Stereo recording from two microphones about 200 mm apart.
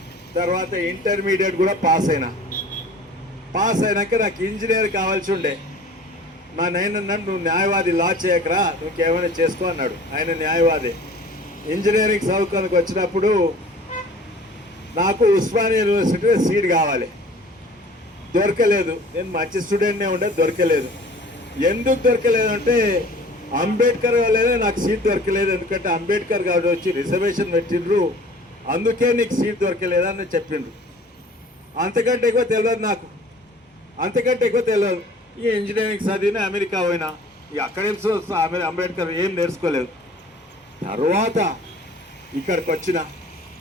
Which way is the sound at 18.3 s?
40° right (ahead or behind).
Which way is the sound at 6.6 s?
40° right (ahead or behind).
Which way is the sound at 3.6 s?
40° right (ahead or behind).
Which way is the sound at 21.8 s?
40° right (ahead or behind).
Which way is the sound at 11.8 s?
40° right (ahead or behind).